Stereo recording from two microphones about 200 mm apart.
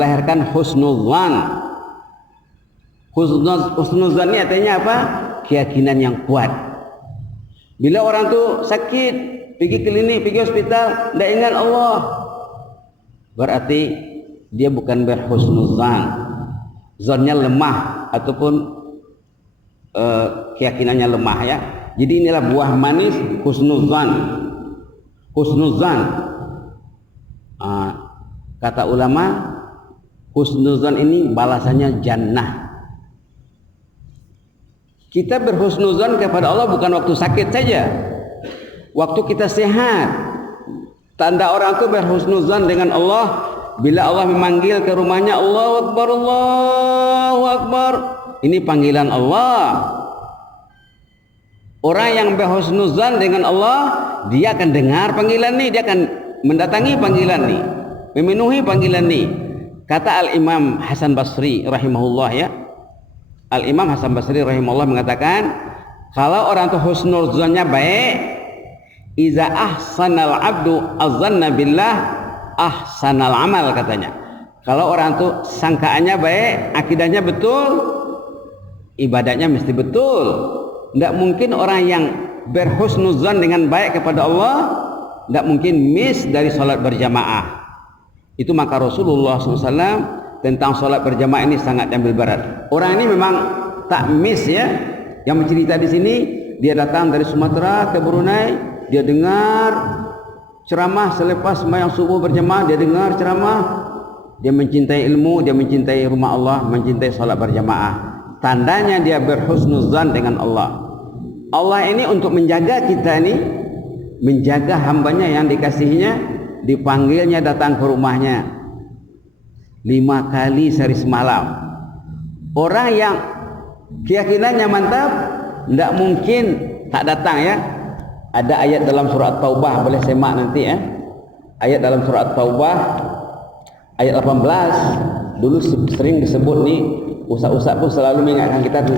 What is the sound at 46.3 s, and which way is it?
Mantra, 5° left (ahead or behind).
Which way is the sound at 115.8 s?
10° left (ahead or behind).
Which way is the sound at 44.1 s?
5° left (ahead or behind).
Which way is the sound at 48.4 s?
Centre (ahead or behind).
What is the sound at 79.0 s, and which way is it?
A man's voice, 5° left (ahead or behind).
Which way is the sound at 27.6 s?
15° left (ahead or behind).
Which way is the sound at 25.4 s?
15° left (ahead or behind).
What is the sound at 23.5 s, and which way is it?
A man's voice, 15° left (ahead or behind).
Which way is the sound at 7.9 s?
10° left (ahead or behind).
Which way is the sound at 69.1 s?
5° left (ahead or behind).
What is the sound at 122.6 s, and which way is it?
A man's voice, 15° left (ahead or behind).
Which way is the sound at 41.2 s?
10° left (ahead or behind).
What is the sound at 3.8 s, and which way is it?
A man's voice, 15° left (ahead or behind).